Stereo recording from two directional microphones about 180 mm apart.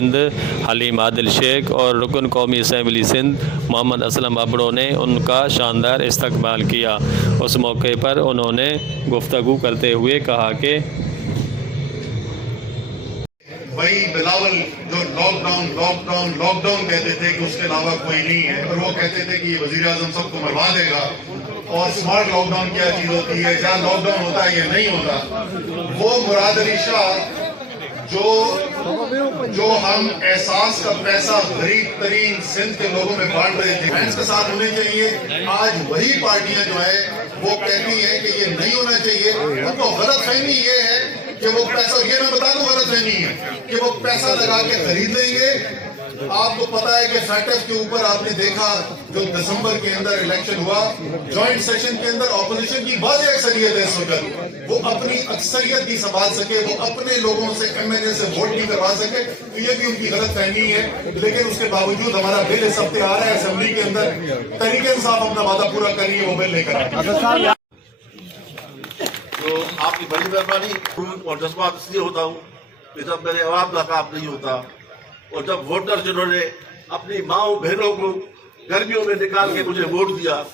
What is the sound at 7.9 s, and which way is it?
Speech, 60° right (ahead or behind).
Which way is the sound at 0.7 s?
70° right (ahead or behind).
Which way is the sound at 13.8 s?
15° right (ahead or behind).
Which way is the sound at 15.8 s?
20° right (ahead or behind).